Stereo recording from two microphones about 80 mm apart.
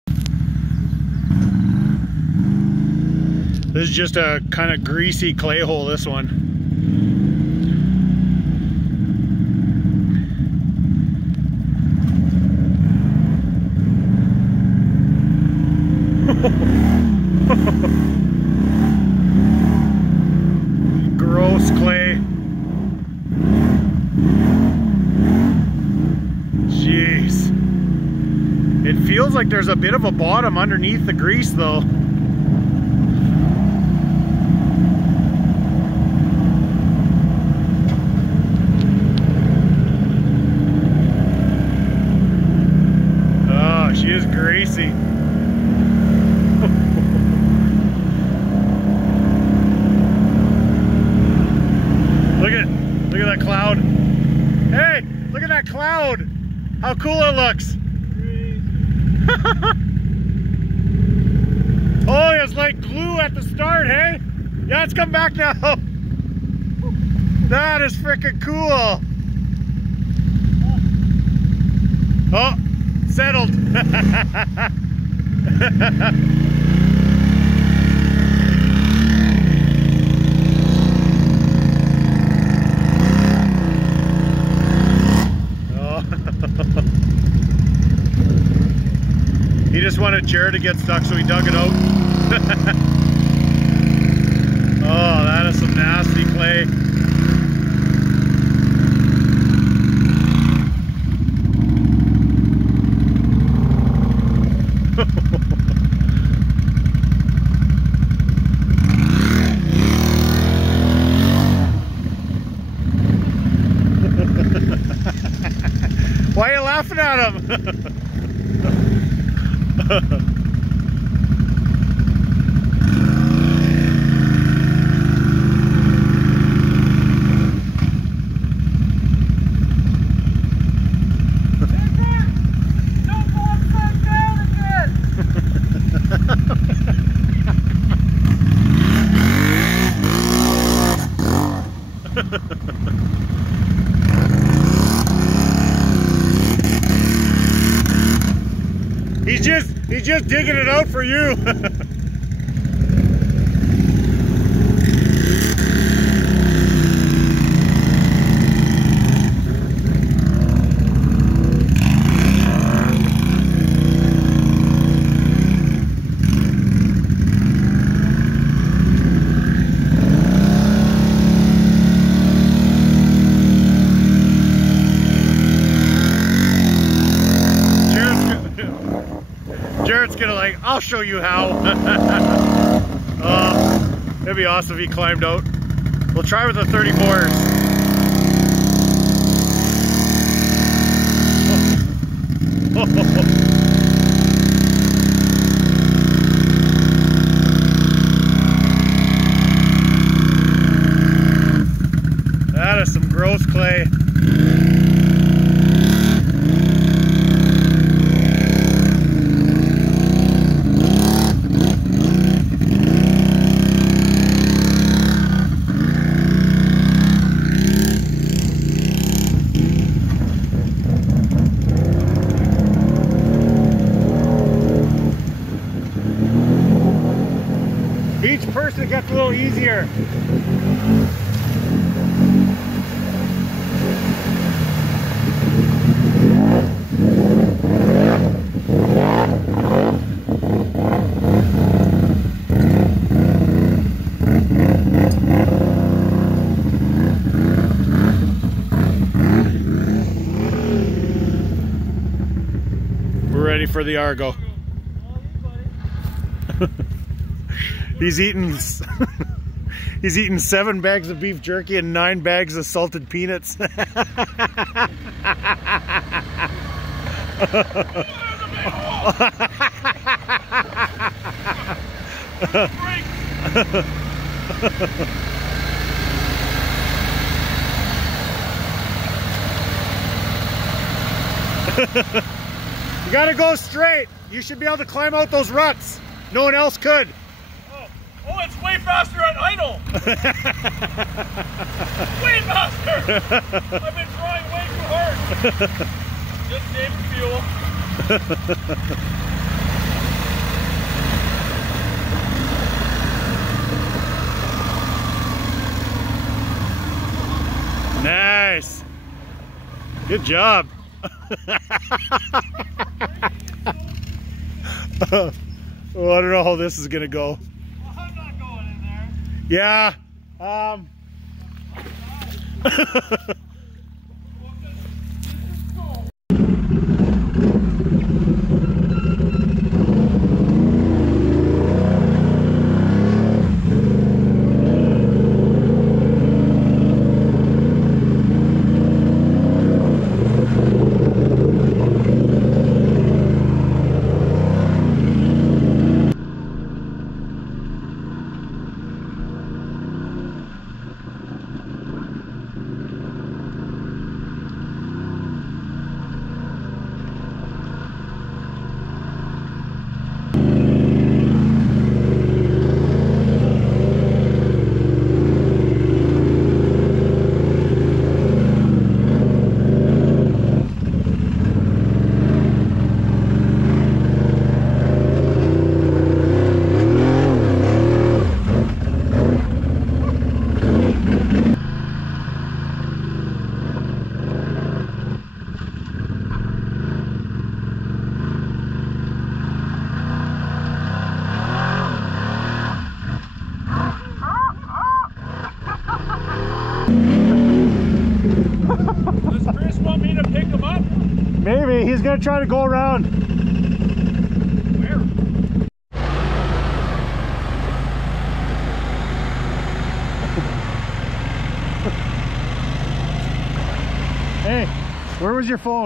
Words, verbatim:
This is just a kind of greasy clay hole, this one. Gross clay. Jeez. It feels like there's a bit of a bottom underneath the grease though. Oh, she is greasy. Look at, look at that cloud. Hey, look at that cloud. How cool it looks. Oh, it's like glue at the start, hey? Yeah, it's come back now. That is freaking cool. Oh, settled. He just wanted Jared to get stuck, so he dug it out. Oh, that is some nasty clay. Why are you laughing at him? He's just, he's just digging it out for you. Jared's gonna like, I'll show you how. Oh, it'd be awesome if he climbed out. We'll try with the thirty-fours. That is some gross clay. Each person gets a little easier. We're ready for the Argo. He's eating he's eating seven bags of beef jerky and nine bags of salted peanuts. You gotta go straight. You should be able to climb out those ruts. No one else could. Oh, it's way faster on idle! Way faster! I've been trying way too hard! Just saving fuel. Nice! Good job! Oh, I don't know how this is gonna go. Yeah. Um. Does Chris want me to pick him up? Maybe. He's going to try to go around. Where? Hey, where was your phone?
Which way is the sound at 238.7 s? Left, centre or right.
Centre.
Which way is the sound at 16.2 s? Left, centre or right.
Left.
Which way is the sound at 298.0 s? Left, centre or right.
Left.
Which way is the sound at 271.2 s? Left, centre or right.
Centre.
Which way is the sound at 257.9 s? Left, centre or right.
Left.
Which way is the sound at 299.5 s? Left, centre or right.
Centre.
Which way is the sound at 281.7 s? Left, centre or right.
Centre.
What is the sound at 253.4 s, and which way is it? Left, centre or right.
Vehicle, centre.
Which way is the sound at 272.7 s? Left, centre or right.
Centre.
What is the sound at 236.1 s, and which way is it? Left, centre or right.
Vehicle, centre.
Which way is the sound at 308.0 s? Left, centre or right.
Left.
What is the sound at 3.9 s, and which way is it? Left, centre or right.
Speech, left.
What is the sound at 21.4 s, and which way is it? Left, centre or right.
Vehicle, left.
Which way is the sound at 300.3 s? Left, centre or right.
Centre.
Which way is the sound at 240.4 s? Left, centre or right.
Right.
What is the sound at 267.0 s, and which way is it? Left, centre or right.
Vehicle, centre.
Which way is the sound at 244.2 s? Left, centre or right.
Centre.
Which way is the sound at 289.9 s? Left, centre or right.
Left.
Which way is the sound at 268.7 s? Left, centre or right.
Centre.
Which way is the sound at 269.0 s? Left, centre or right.
Left.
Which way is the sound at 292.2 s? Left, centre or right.
Centre.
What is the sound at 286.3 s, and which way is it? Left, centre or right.
Speech, left.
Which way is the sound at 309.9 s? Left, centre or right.
Left.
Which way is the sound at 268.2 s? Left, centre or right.
Centre.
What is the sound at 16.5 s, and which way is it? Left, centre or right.
Vehicle, left.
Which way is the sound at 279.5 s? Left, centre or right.
Centre.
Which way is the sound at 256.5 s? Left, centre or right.
Centre.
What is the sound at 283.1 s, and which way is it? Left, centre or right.
Speech, left.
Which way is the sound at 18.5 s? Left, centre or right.
Left.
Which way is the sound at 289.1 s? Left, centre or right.
Centre.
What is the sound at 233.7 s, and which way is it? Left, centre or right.
Vehicle, centre.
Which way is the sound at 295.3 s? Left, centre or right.
Left.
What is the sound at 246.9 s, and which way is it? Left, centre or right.
Vehicle, left.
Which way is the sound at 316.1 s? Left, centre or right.
Left.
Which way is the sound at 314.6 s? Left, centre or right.
Left.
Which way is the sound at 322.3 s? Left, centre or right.
Left.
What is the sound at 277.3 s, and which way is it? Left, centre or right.
Vehicle, centre.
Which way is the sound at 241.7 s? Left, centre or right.
Centre.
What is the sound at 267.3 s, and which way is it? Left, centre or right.
Speech, left.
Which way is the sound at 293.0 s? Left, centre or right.
Left.